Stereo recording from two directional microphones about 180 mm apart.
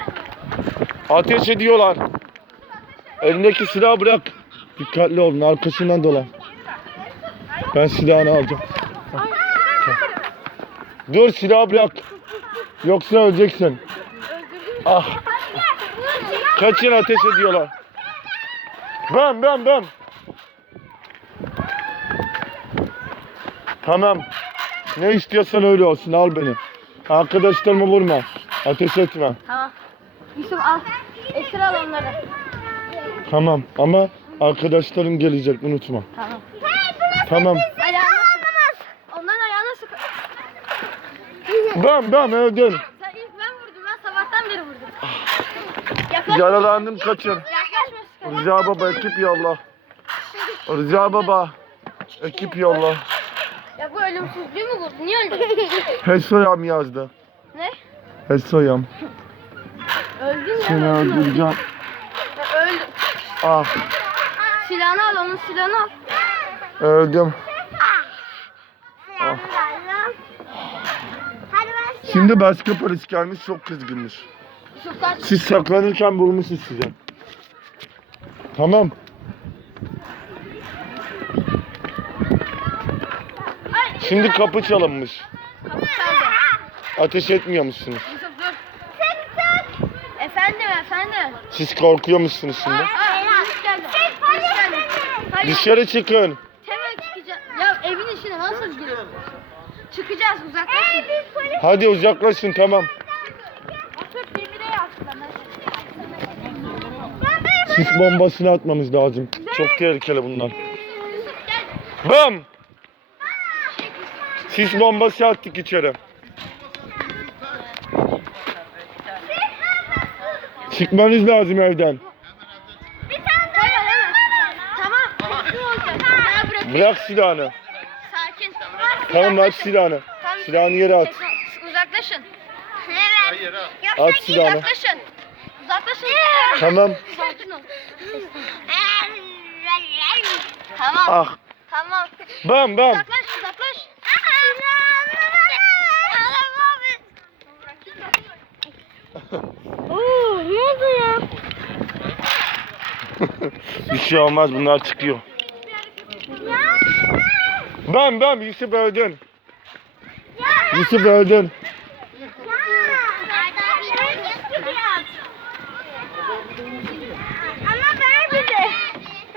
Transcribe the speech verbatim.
Ateş ediyorlar. Elindeki silahı bırak. Dikkatli olun, arkasından dolan. Ben silahını alacağım. Dur, silahı bırak. Yoksa öleceksin. Ah. Kaçın, ateş ediyorlar. Ben ben ben. Tamam. Ne istiyorsan öyle olsun, al beni. Arkadaşlarımı vurma. Ateş etme. Tamam. Yusuf al. Esir al onları. Tamam ama arkadaşların gelecek, unutma. Tamam. Tamam. Ayağına sık. Onların ayağına sık. Ben ben öldüm. Sen ilk ben vurdum, ben sabahtan beri vurdum. Yaralandım, kaçın. Rıza baba, ekip yolla. Rıza baba, ekip yolla. Ya bu ölümsüzlüğü mü vurdu? Niye öldü? Hesoyam yazdı. Ne? Hesoyam. Öldün ya. Seni öldüreceğim. Öldüm. Ah. Silahını al, onun silahını al. Öldüm. Ah. Şimdi başka polis gelmiş, çok kızgınmış. Siz saklanırken bulmuşuz size. Tamam. Şimdi kapı çalınmış. Kapı çaldı. Ateş etmiyormuşsunuz. Yusuf dur. Efendim efendim. Siz korkuyormuşsunuz şimdi. Aa, polis geldi. Polis geldi. Dışarı çıkın. Hemen çıkacağız. Ya evin içine nasıl giriyoruz? Çıkacağız, uzaklaşın. Hadi uzaklaşın, tamam. Sis bombasını atmamız lazım. Çok tehlikeli bunlar. Bam! Sis bombası attık içeri. Çıkmanız lazım evden. Bırak silahını. Sakin. Tamam, aç silahını. Tamam. Silahını yere at. Uzaklaşın. Evet. At silahını. Uzaklaşın. Uzaklaşın. Tamam. Sakin ol. Tamam. Ah. Tamam. Bam bam. Uzaklaş, uzaklaş. Oo, ne oldu ya? Bir şey olmaz, bunlar çıkıyor. Bam bam, Yusuf öldün. Yusuf öldün. Ama ver bize.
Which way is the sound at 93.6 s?
5° right (ahead or behind).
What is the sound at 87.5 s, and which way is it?
Speech, 70° left (ahead or behind).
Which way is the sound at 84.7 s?
55° left (ahead or behind).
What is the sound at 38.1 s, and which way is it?
Children playing, 40° right (ahead or behind).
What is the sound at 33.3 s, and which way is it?
Speech, 50° left (ahead or behind).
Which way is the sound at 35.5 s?
40° left (ahead or behind).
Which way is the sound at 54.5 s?
50° left (ahead or behind).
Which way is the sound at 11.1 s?
70° left (ahead or behind).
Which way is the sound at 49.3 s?
10° left (ahead or behind).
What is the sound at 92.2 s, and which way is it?
Speech, 65° left (ahead or behind).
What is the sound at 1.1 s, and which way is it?
Speech, 55° left (ahead or behind).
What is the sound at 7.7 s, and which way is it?
Speech, 65° left (ahead or behind).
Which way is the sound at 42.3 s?
55° left (ahead or behind).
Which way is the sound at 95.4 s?
65° left (ahead or behind).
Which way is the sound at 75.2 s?
5° left (ahead or behind).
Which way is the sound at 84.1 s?
60° left (ahead or behind).